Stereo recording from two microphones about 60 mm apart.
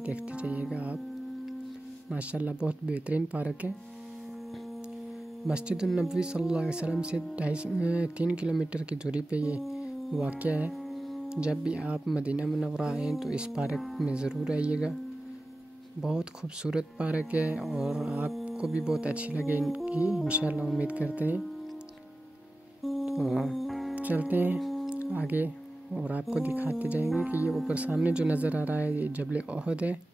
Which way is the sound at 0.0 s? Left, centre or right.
Right.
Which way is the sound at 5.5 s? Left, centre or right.
Centre.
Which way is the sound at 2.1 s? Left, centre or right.
Right.